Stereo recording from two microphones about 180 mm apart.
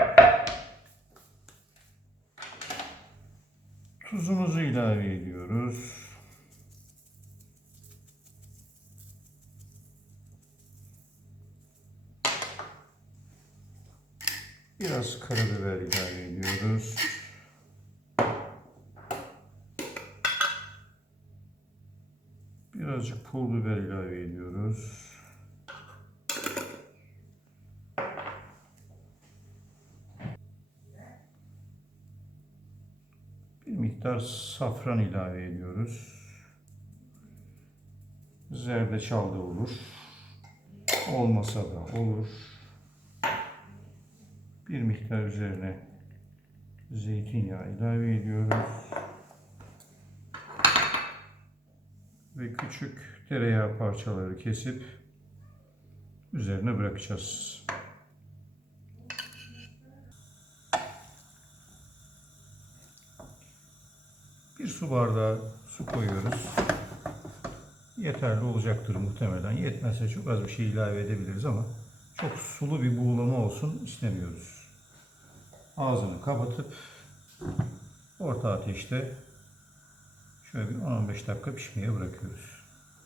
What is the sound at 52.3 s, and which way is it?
Speech, 15° right (ahead or behind).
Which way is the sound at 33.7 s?
5° right (ahead or behind).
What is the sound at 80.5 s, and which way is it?
Speech, 10° right (ahead or behind).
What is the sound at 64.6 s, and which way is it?
Speech, 5° right (ahead or behind).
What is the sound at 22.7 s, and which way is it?
Speech, centre (ahead or behind).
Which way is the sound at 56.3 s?
10° right (ahead or behind).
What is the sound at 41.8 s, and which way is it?
Speech, centre (ahead or behind).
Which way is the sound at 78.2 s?
10° right (ahead or behind).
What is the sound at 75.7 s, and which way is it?
Speech, 20° right (ahead or behind).